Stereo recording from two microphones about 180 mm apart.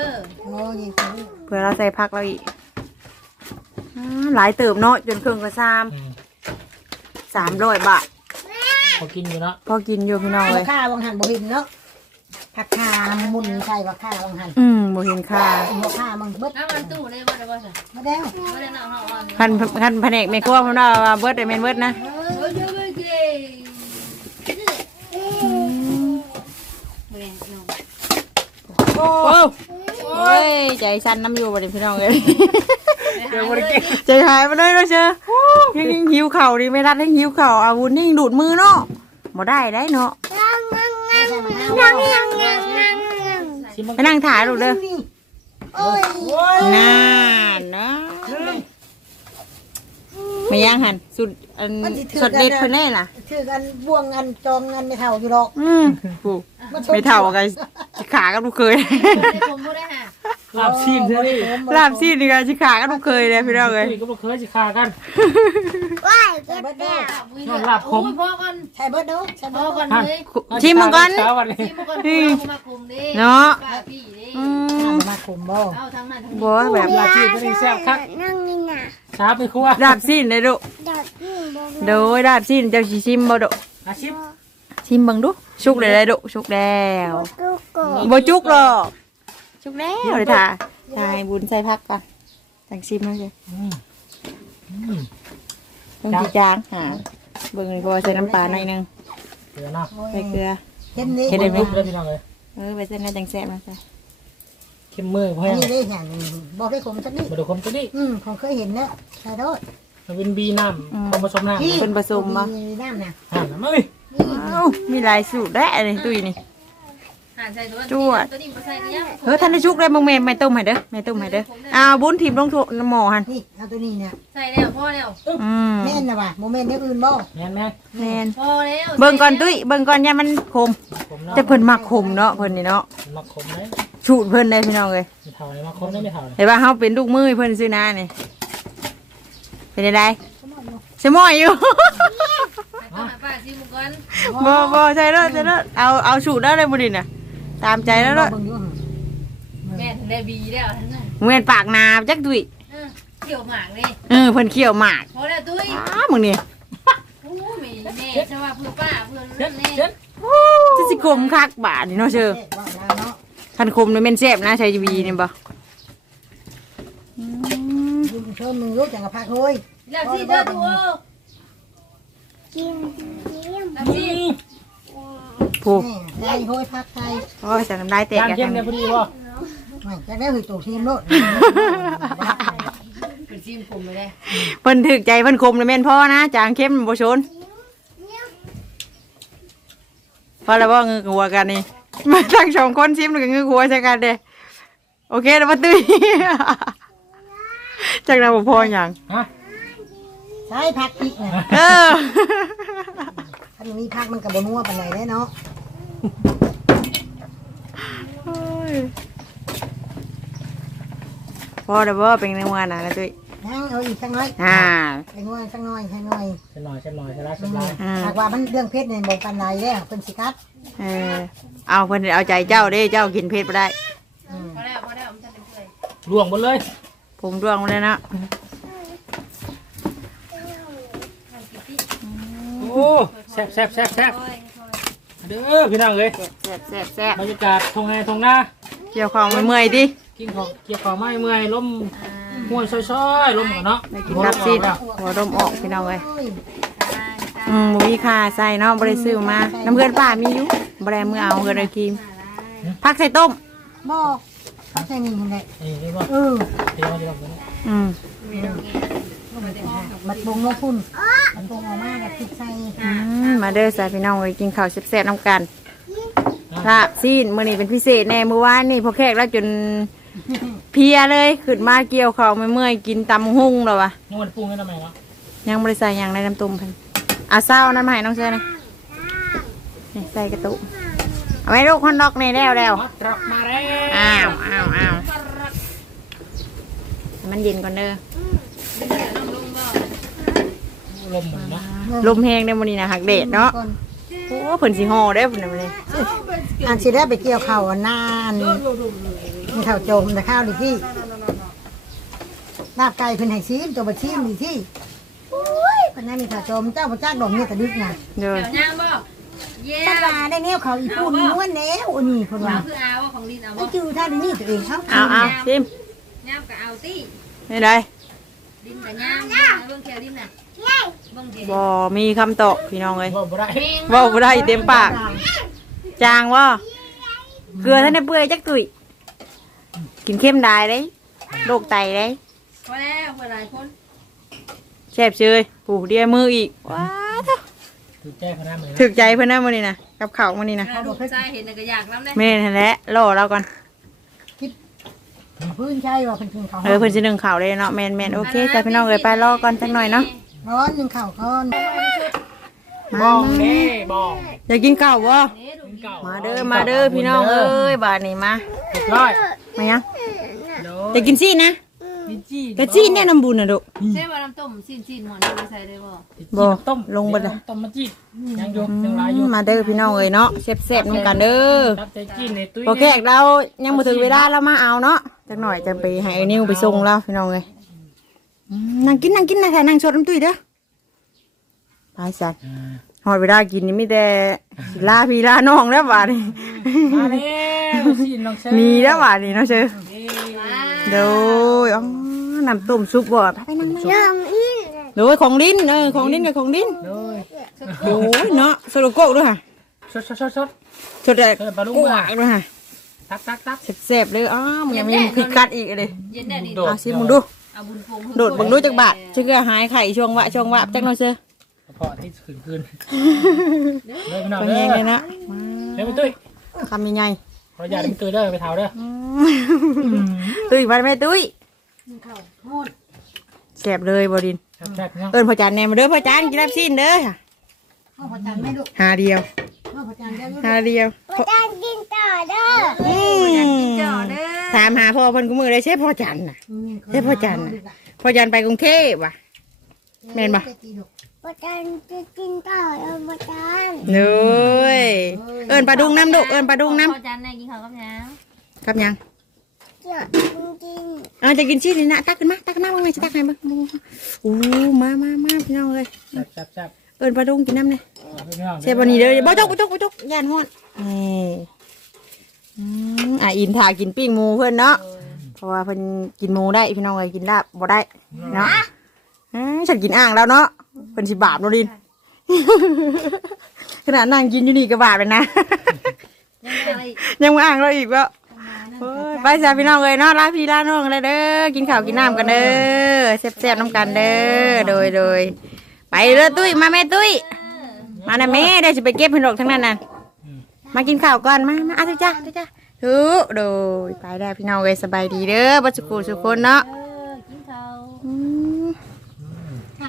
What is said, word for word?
เพื่อเราใส่ผักเราอีกหลายเติมเนาะจนเครื่องกระซามสามร้อยบาทพอกินอยู่เนาะพอกินอยู่พี่น้องเลยข้าวบางหันบ่เห็นเนาะผักคามุนใส่ผักคาบางหันอืมบ่เห็นคาผักคาบางเบิดเอามันตู้เลยบ่ได้บ่ใช่บ่ได้บ่ได้เนาะเฮาคันคันแผนกแม่ครัวเพิ่นว่าเบิดได้แม่นเบิดนะโอ้ยใจสั่นน้ำอยู่บ่ได้พี่น้องเอ้ยเดี๋ยวบ่ได้ใจหายไปเลยเนาะเชื่อยังยังหิวเข่าดิไม่รัดให้หิวเข่าอาวุธนี่ดูดมือเนาะบ่ได้ได้เนาะไปนั่งถ่ายลูกเด้อน่าเนาะไม่ย่างหันสุดอันสดเด็ดเพิ่นได้ล่ะชื่อกันบ่วงอันจองเงินไม่เท่าอยู่หรอกอืมผู้ไม่เท่ากันขากันลูกเคยผมบ่ได้ฮะลาบซีนเด้อลาบซีนนี่ก็สิขากันลูกเคยเลยพี่น้องเอ้ยก็บ่เคยสิขากันว้ายเก็บแล้วลาบคมพอก่อนใส่เบิดเด้อใส่เบิดก่อนเลยชิมมันก่อนชิมมันก่อนมาคุมดิเนาะพี่ดิอืมมาคุมบ่เอาทั้งนั้นทั้งบ่แบบลาบซีนบ่ได้แซ่บคักนั่งนี่น่ะชาไปครัวลาบซีนได้ดุลาบซีนบ่โดยลาบซีนเจ้าสิชิมบ่ดุอ่ะชิมชิมเบิ่งดูชุกได้ได้ดุชุกแล้วบ่จุกหรอกชุกแล้วเลยท่าใส่บุญใส่ผักก่อนแต่งชิมแล้วจ้ะต้องจีจางหาเบิ่งเลยพอใส่น้ำปลาหน่อยนึงเกลือเนาะใส่เกลือเห็นนี่เห็นได้ไหมเออไปเส้นน้ำจังแซ่บมาใส่เค็มมือพ่อนี่ได้เห็นบอกได้ขมจังนี่บอกได้ขมจังนี่อืมผมเคยเห็นแล้วใช่ด้วยมันเป็นบีน้ำผสมน้ำเป็นผสมมั้งน้ำเนี่ยห่านมาเลยมีลายสูตรได้เลยตุ้ยนี่จวดเฮ้ยท่านได้ชุกได้บางแม่ไม่ต้มให้เด้อไม่ต้มให้เด้ออ้าวบุญทีมลงโถหม้อหันนี่เอาตัวนี้เนี่ยใส่แล้วพ่อแล้วแม่นนะว่ะโมเมนต์นี้อื่นบ่แม่นแม่นแม่นพ่อแล้วเบิ่งก่อนตุ้ยเบิ่งก่อนอย่ามันขมจะเพิ่นมักขมเนาะเพิ่นนี่เนาะมักขมเลยชูดเพิ่นได้พี่น้องเลยไม่เท่าเลยมักขมได้ไม่เท่าเลยเห็นป่ะเขาเป็นลูกมือเพิ่นซื้อน้านี่เป็นอะไรใช่หม้ออยู่บ่บ่ใช่แล้วใช่แล้วเอาเอาชูดได้เลยบุญน่ะตามใจแล้วด้วยแม่ถึงได้บีแล้วทั้งนั้นเมื่อปากนาจักตุ้ยเขี่ยวหมากเลยเออเพิ่นเขี่ยวหมากพอแล้วตุ้ยอ้ามึงนี่โอ้แม่แม่ใช่ว่าเพื่อป้าเพื่อนั่นนี่จะสิคมคักบาทนี่เนาะเชื่อคันคมนี่เป็นแซ่บนะใช้บีนี่บ่ยืมเชิญมึงรู้จังกับพักเฮ้ยแล้วที่เด้อตัวกินกินผูกไก่ห้อยพักไก่โอ้ยจะทำได้เตะกันยังได้พอดีวะไม่จะได้หือตัวชิมโลดเป็นชิมคมเลยเพิ่นถึกใจเพิ่นคมเลยแม่นพ่อนะจางเข้มโบชนพอแล้วว่าเงือกหัวกันนี่มาตั้งสองคนชิมหรือเงือกหัวใช่กันเด้โอเคแล้วมาตุ้ยจากนั้นบ่พออย่างใช่พักอีกนะเออถ้ามันมีพักมันกับบนัวปันไหนได้เนาะพอเดี๋ยวว่าเป็นนัวนะนะตุ้ยนั่งเอาอีกสักน้อยอ่าเป็นนัวสักน้อยสักน้อยสักน้อยสักน้อยสักน้อยสักน้อยหากว่ามันเรื่องเพชรเนี่ยบอกปันไหนแล้วเป็นสิครับเออเอาเพิ่นเอาใจเจ้าเด้เจ้ากินเพชรไม่ได้พอแล้วพอแล้วมันจะเป็นเปื่อยร่วงหมดเลยผมร่วงหมดเลยนะโอ้แซ่บแซ่บแซ่บแซ่บเด้อพี่น้องเลยแซ่บแซ่บแซ่บบรรยากาศทงไงทงหน้าเกี่ยวของไม่เมื่อยดิกินของเกี่ยวของไม่เมื่อยลมห้วยซอยๆลมกันเนาะกินน้ำซีดหัวลมออกพี่น้องเลยอืมมีค่าใส่เนาะบริสุทธิ์มาน้ำเกลือป่ามีอยู่บริมือเอาเกลือกินผักใส่ต้มบ่ผักใส่นี่ยังไงเออเออเดี๋ยวเดี๋ยวอืมบัดบงโลพุ่นบัดบงออกมากับพริกใส่มาเด้อสายพี่น้องไปกินข้าวแซ่บๆน้ำกัน ครับซีนมื้อนี้เป็นพิเศษแน่เมื่อวานนี่พอแขกแล้วจนเพียเลยขึ้นมาเกี่ยวข้าวเมื่อยๆกินตำหุ่งแล้ววะยังมันปรุงได้ทำไมวะยังไม่ได้ใส่ยังในน้ำต้มพันอาเศร้าน้ำให้น้องเชื่อนะใส่กระตุกเอาไว้ลูกฮอนดอกในแล้วแล้วอ้าวอ้าวอ้าวมันเย็นก่อนเด้อลมลมแห้งได้มื้อนี้นะหักเดดเนาะโอ้เพิ่นสิห่อได้เพิ่นมื้อนี้อันสิได้ไปเกี่ยวข้าวนานมีข้าวโจมแต่ข้าวดิพี่ลาบไก่เพิ่นให้ซีมตัวบ่ซีมดิที่โอ้ยเพิ่นได้มีข้าวโจมเจ้าบ่จักดอกเนี้ยตะดึกน่ะเด้อเดี๋ยวย่างบ่เย้ตลาได้แนวเขาอีปูนม้วนแล้วอันนี้เพิ่นว่าคือเอาของดินเอาบ่จื้อท่าดินี่ตัวเองเฮาเอาๆซิมย่างก็เอาตินี่ได้ดินก็ย่างเบิ่งแค่ดินน่ะบ่มีคำตอบพี่น้องเลยบ่บ่ได้บ่บ่ได้เต็มปากจางว่าเกลือท่านได้เปื่อยจักตุ๋ยกินเข้มได้เลยโรคไตเลยพอแล้วพอหลายคนแซ่บเชยผูกเดียมืออีกว้าถึกใจเพิ่นนะมื้อนี้ถึกใจเพิ่นนะมื้อนี้นะกับข้าวมื้อนี้นะลูกชายเห็นก็อยากนำเด้แม่นั่นแหละรอเราก่อนเพิ่นใช่ว่าเพิ่นกินข้าวเออเพิ่นสินึ่งข้าวเลยเนาะแม่นๆโอเคจ้ะพี่น้องเอ้ยไปรอก่อนจักหน่อยเนาะร้อนนึ่งข้าวก่อนบองเด้บองอยากกินข้าวบ่มาเด้อมาเด้อพี่น้องเอ้ยบาดนี้มาร้อยมายังอยากกินซีนนะกะซีนแน่น้ำบุญน่ะลูกใช่ว่าน้ำต้มซีนๆหมอนเอาใส่ได้บ่บ่ต้มลงบ่ได้ต้มมาจียังอยู่ยังหลายอยู่มาเด้อพี่น้องเอ้ยเนาะแซ่บๆนำกันเด้อโอเคเรายังบ่ถึงเวลาแล้วมาเอาเนาะจักหน่อยจะไปให้ไอ้นิวไปส่งแล้วพี่น้องเอ้ยนั่งกินนั่งกินนะแค่นั่งชดน้ำตุ้ยเด้อไปสัตว์หอดเวลากินนี่มีแต่ลาพี่ลาน้องแล้วบาดนี่มาแล้วมีแล้วบาดนี่เนาะเชื่อเดี๋ยวอ๋อน้ำต้มซุปบ่ไปนั่งนั่งเดี๋ยวของลิ้นเออของลิ้นกับของลิ้นโอ้ยเนาะสโลโก้ด้วยค่ะชดชดชดชดชดเลยกวากด้วยค่ะตักตักตักเสบๆเลยอ๋อมันยังไม่มีพริกกัดอีกเลยเอาชิมมึงดูโดดบังดูจากบาทชื่อหายไข่ช่วงวะช่วงวะจักน้อยเสือพอที่ขืนคืนเลยไปหน่อยเลยนะเดี๋ยวไปตุ้ยทำยังไงเราอยากเป็นตุ้ยเด้อไปเท้าเด้อตุ้ยไปไหมตุ้ยแสบเลยบดินเอิญพ่อจานแนมมาเด้อพ่อจานกินน้ำซีนเด้อค่ะหาเดียวหาเดียวพ่อจานกินต่อเด้อถามหาพ่อเพิ่นกูมือเลยใช่พ่อจันน่ะใช่พ่อจันน่ะพ่อจันไปกรุงเทพว่ะแม่นบ่พ่อจันจะกินต่อเอิ้นพ่อจันเลยเอิ้นปลาดุงน้ำดุเอิ้นปลาดุงน้ำพ่อจันได้กินข้าวกับยังกับยังจะกินอ่าจะกินชิ้นนี้นะตักขึ้นมาตักขึ้นมาบ้างไหมจะตักไหนบ้างโอ้มามามาพี่น้องเลยจับจับเอิ้นปลาดุงกินน้ำเลยใช่ป่ะนี่เด้อบ่จกบ่จกบ่จกย่านฮ้อนนี่อ่ะอินทากินปิ้งหมูเพื่อนเนาะเพราะว่าเพื่อนกินหมูได้พี่น้องเลยกินลาบบ่ได้เนาะฉันกินอ่างแล้วเนาะเพื่อนสิบาปโนดินขนาดนั่งกินอยู่นี่ก็บาปเลยนะยังมาอ่างเราอีกแล้วไปจ้าพี่น้องเลยเนาะลาพี่ลาน้องเลยเด้อกินข้าวกินน้ำกันเด้อแซ่บๆน้ำกันเด้อโดยโดยไปเลยตุ้ยมาแม่ตุ้ยมาหน่ะแม่ได้จะไปเก็บเห็ดดอกทั้งนั้นน่ะมากินข้าวก่อนมามาอ่ะทุกจ้าทุกจ้าทุกโดยไปได้พี่น้องเลยสบายดีเด้อบัดสุขุสุขคนเนาะ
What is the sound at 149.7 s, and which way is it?
A woman's voice, 55° right (ahead or behind).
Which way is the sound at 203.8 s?
20° right (ahead or behind).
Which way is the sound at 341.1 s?
55° right (ahead or behind).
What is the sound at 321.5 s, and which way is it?
Speech, centre (ahead or behind).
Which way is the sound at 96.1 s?
30° left (ahead or behind).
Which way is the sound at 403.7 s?
30° left (ahead or behind).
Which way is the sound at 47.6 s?
35° left (ahead or behind).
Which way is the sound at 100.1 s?
35° left (ahead or behind).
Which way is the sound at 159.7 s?
15° left (ahead or behind).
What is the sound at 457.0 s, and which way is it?
Speech, 55° left (ahead or behind).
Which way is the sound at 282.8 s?
35° left (ahead or behind).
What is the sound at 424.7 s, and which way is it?
Speech, 10° right (ahead or behind).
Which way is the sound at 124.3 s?
55° right (ahead or behind).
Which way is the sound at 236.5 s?
15° right (ahead or behind).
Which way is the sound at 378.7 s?
40° left (ahead or behind).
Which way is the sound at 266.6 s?
5° left (ahead or behind).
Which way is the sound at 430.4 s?
50° left (ahead or behind).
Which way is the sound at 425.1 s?
20° left (ahead or behind).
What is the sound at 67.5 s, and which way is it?
Speech, 20° left (ahead or behind).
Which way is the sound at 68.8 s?
35° right (ahead or behind).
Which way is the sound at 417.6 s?
5° left (ahead or behind).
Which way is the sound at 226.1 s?
30° left (ahead or behind).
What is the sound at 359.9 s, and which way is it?
Children playing, 65° left (ahead or behind).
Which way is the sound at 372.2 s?
15° left (ahead or behind).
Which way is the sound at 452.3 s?
55° left (ahead or behind).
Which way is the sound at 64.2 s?
25° left (ahead or behind).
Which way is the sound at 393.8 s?
60° left (ahead or behind).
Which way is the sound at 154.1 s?
Centre (ahead or behind).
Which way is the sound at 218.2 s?
25° right (ahead or behind).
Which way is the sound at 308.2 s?
Centre (ahead or behind).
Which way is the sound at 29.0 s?
15° left (ahead or behind).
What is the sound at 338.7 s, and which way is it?
Speech, 5° left (ahead or behind).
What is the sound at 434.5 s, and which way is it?
Speech, 45° left (ahead or behind).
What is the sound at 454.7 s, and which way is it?
Speech, 50° left (ahead or behind).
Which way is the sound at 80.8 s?
45° right (ahead or behind).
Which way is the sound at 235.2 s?
40° left (ahead or behind).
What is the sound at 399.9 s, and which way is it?
A woman's voice, 5° left (ahead or behind).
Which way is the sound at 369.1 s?
20° left (ahead or behind).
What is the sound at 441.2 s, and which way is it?
A child's voice, 25° left (ahead or behind).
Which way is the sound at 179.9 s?
25° right (ahead or behind).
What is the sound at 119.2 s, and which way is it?
Speech, 20° right (ahead or behind).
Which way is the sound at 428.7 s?
50° left (ahead or behind).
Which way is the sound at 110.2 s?
25° left (ahead or behind).